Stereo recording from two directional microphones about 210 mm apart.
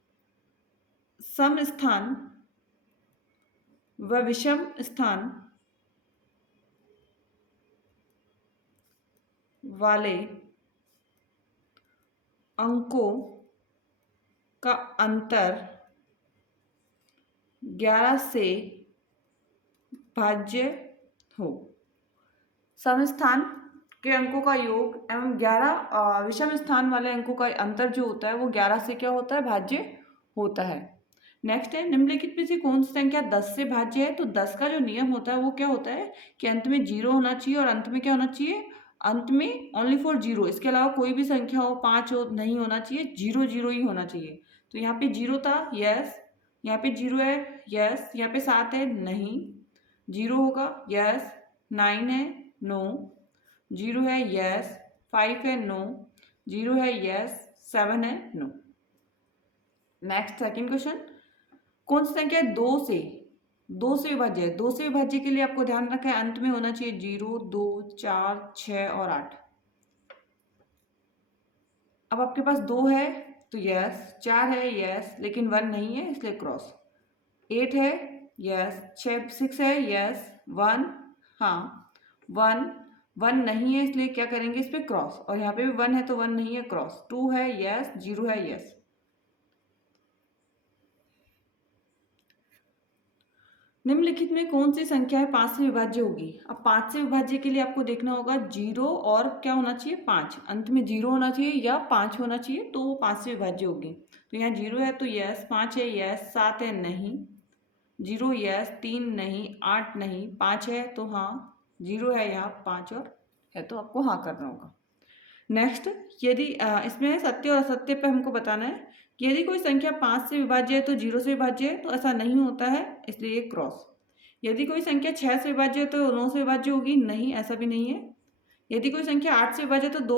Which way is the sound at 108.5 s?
35° left (ahead or behind).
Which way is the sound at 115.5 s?
30° left (ahead or behind).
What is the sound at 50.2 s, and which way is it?
Speech, 35° left (ahead or behind).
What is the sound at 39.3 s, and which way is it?
Speech, 35° left (ahead or behind).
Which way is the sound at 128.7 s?
35° left (ahead or behind).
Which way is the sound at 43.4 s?
35° left (ahead or behind).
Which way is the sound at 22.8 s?
20° left (ahead or behind).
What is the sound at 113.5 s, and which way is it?
A woman's voice, 20° left (ahead or behind).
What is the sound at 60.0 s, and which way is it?
A woman's voice, 25° left (ahead or behind).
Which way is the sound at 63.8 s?
30° left (ahead or behind).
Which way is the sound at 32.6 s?
35° left (ahead or behind).